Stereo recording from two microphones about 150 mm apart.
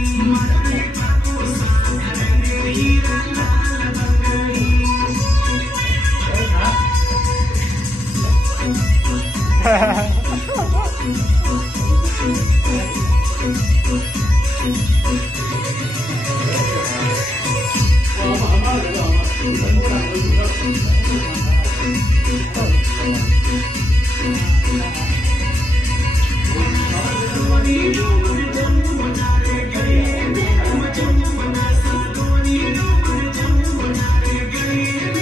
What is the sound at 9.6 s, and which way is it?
Music, 20° right (ahead or behind).